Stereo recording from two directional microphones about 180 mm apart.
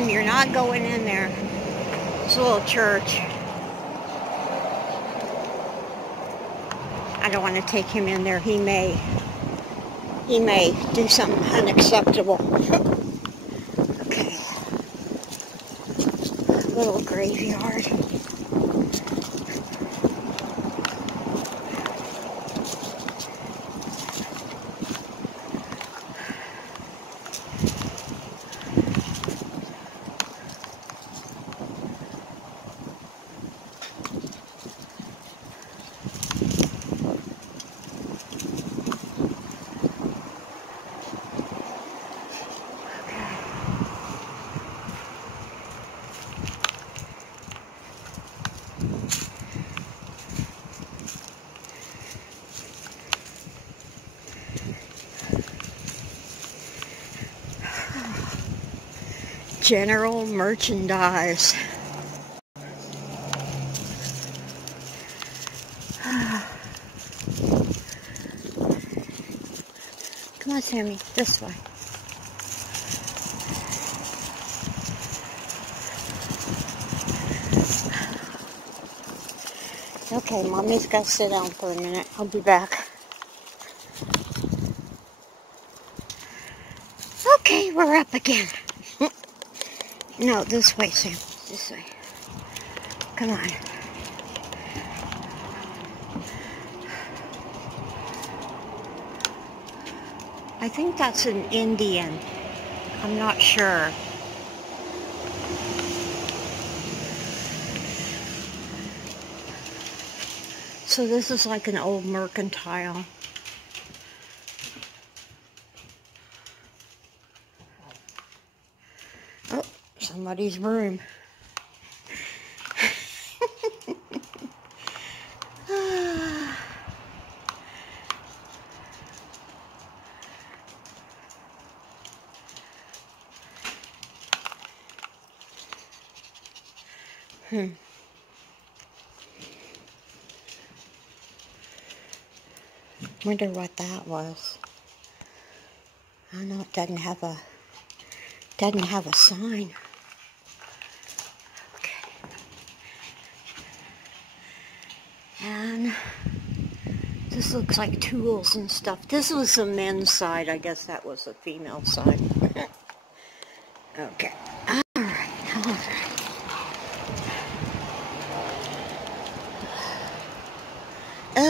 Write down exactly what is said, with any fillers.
You're not going in there. It's a little church. I don't want to take him in there. He may, he may do something unacceptable. Okay. Little graveyard. General merchandise. Come on, Sammy, this way. Okay, Mommy's got to sit down for a minute. I'll be back. Okay, we're up again. No, this way, Sam. This way. Come on. I think that's an Indian. I'm not sure. So this is like an old mercantile. Oh, somebody's room. Hmm. Wonder what that was. I don't know, it doesn't have a doesn't have a sign. Okay. And this looks like tools and stuff. This was the men's side. I guess that was the female side. Okay. Alright, alright.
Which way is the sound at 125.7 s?
Centre (ahead or behind).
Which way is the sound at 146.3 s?
5° left (ahead or behind).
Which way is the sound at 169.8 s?
20° left (ahead or behind).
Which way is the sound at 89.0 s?
5° left (ahead or behind).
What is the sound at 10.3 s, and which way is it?
Speech, centre (ahead or behind).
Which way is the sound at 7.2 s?
10° left (ahead or behind).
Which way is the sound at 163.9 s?
10° right (ahead or behind).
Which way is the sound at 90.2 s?
10° left (ahead or behind).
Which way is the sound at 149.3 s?
5° left (ahead or behind).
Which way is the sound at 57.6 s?
15° left (ahead or behind).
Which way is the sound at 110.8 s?
Centre (ahead or behind).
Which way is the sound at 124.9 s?
Centre (ahead or behind).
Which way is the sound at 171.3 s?
Centre (ahead or behind).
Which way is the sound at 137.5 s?
10° right (ahead or behind).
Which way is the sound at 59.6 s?
10° left (ahead or behind).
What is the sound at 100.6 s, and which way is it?
Speech, 5° left (ahead or behind).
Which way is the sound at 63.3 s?
25° left (ahead or behind).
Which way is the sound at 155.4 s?
Centre (ahead or behind).